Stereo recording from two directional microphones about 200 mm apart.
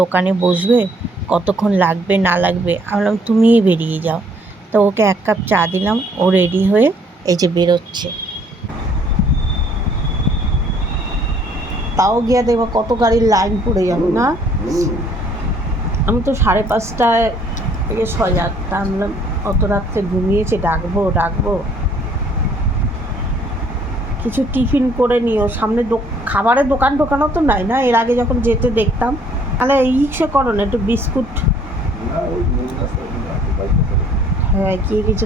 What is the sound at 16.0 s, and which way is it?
Speech, 10° right (ahead or behind).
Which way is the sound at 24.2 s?
10° right (ahead or behind).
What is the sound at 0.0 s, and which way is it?
Speech, 10° right (ahead or behind).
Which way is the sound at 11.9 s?
15° right (ahead or behind).